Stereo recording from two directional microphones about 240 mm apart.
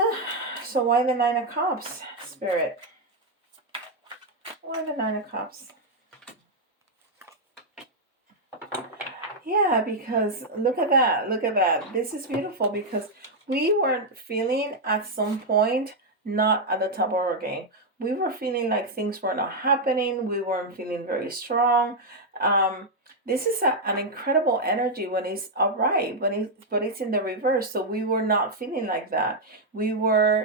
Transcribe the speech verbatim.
So why the Nine of Cups, Spirit? Why the Nine of Cups? Yeah, because look at that. Look at that. This is beautiful because we were feeling at some point not at the top of our game. We were feeling like things were not happening. We weren't feeling very strong. Um, this is a, an incredible energy when it's upright, when it's, but it's in the reverse. So we were not feeling like that. We were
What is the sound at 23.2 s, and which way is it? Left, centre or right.
Speech, right.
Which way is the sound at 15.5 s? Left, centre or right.
Right.